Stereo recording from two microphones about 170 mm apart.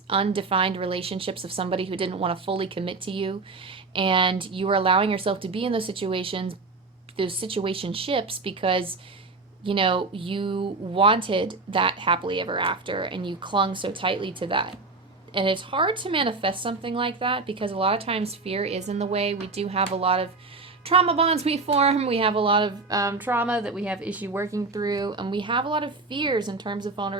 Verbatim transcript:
undefined relationships of somebody who didn't want to fully commit to you, and you were allowing yourself to be in those situations, those situationships, because, you know, you wanted that happily ever after, and you clung so tightly to that. And it's hard to manifest something like that because a lot of times fear is in the way. We do have a lot of trauma bonds we form. We have a lot of um, trauma that we have issue working through, and we have a lot of fears in terms of vulnerability.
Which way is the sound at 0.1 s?
30° right (ahead or behind).